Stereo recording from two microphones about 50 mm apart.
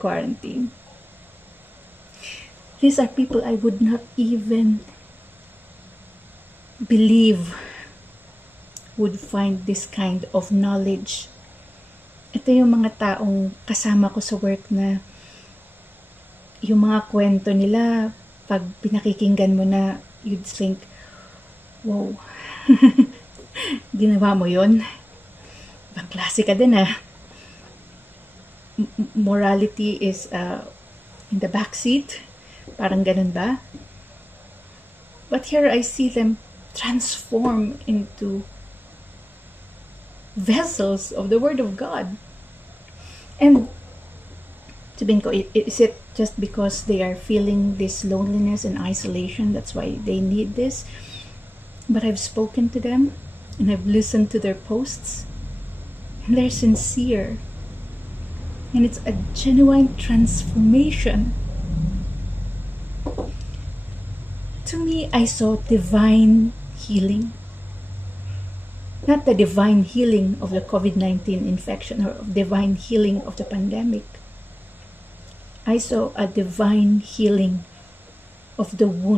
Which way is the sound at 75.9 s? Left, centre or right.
Centre.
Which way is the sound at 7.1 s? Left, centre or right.
Centre.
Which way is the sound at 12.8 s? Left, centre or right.
Centre.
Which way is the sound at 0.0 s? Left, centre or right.
Centre.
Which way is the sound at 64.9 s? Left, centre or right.
Centre.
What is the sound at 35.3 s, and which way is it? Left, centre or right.
Speech, centre.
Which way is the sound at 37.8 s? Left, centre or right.
Centre.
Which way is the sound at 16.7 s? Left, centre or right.
Centre.